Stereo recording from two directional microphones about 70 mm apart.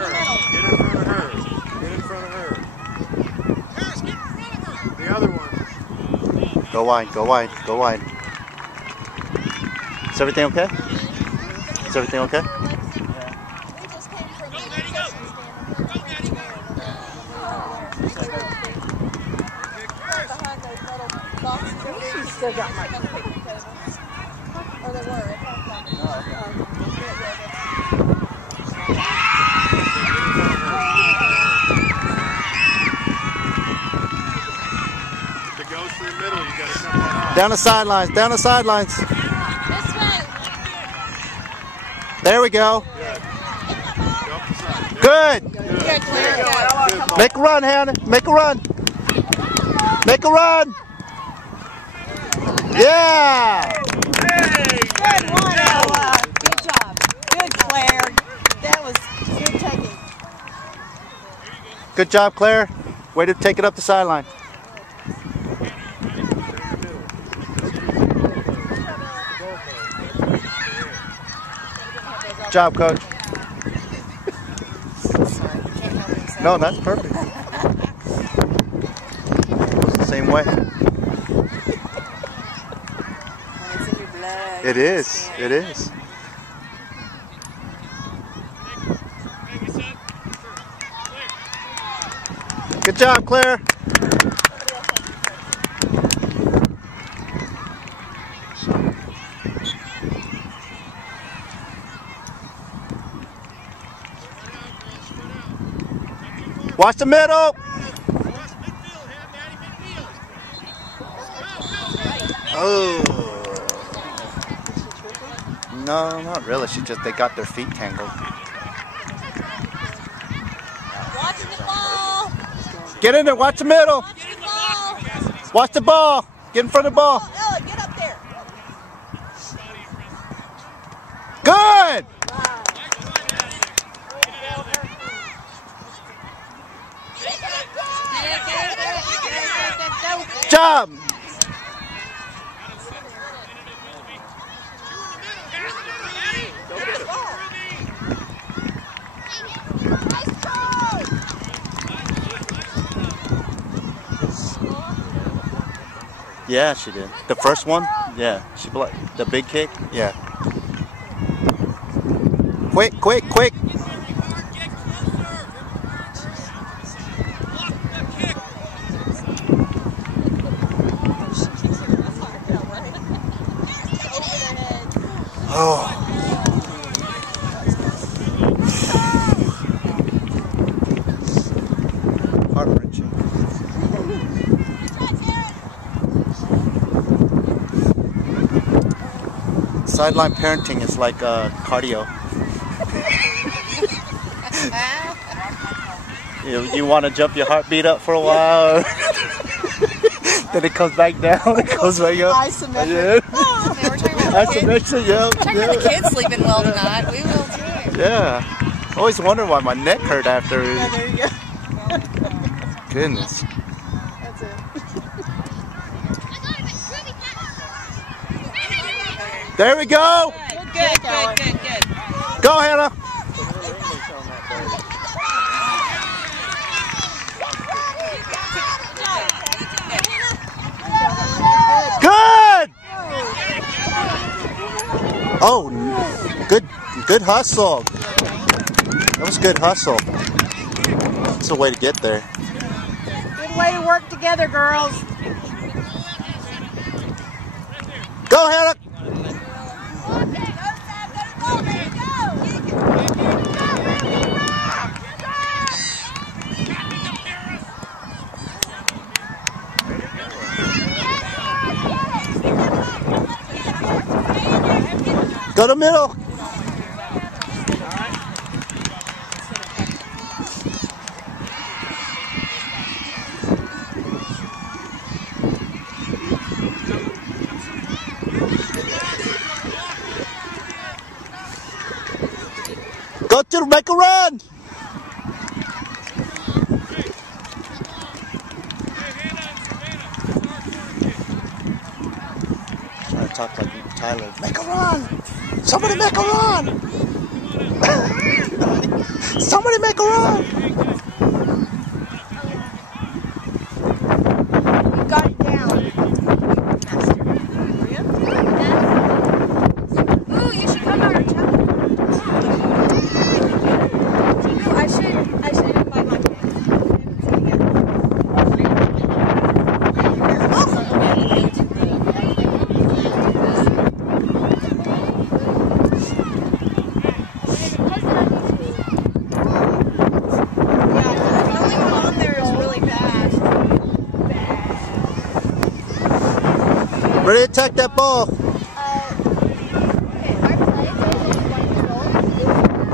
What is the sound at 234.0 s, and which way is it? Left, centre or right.
Run, left.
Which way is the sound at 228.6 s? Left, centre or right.
Left.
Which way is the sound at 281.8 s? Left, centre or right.
Left.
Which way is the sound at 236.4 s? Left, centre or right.
Left.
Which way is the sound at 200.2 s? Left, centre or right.
Right.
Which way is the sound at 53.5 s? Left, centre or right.
Centre.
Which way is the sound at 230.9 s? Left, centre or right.
Left.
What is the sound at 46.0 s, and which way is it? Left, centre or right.
Run, left.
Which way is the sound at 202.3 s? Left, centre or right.
Left.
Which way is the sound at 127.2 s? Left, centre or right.
Left.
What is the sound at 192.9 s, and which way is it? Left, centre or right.
Neigh, right.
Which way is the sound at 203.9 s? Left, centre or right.
Right.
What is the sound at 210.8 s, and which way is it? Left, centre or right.
Speech, left.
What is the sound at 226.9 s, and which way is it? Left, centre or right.
Run, left.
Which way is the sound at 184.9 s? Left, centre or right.
Left.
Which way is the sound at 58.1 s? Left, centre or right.
Left.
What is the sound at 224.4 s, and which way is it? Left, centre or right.
Run, left.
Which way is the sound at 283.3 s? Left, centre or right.
Left.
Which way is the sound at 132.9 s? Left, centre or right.
Left.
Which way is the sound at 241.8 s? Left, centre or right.
Left.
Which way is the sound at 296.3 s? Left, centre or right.
Left.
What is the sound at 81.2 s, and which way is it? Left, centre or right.
Run, left.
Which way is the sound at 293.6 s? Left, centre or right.
Left.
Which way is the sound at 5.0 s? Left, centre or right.
Right.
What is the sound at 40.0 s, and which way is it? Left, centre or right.
Run, left.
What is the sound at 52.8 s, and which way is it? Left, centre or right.
Speech, left.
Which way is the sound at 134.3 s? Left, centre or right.
Centre.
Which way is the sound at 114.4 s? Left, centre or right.
Left.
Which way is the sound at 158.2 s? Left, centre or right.
Centre.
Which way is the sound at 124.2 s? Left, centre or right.
Left.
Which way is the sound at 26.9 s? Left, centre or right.
Right.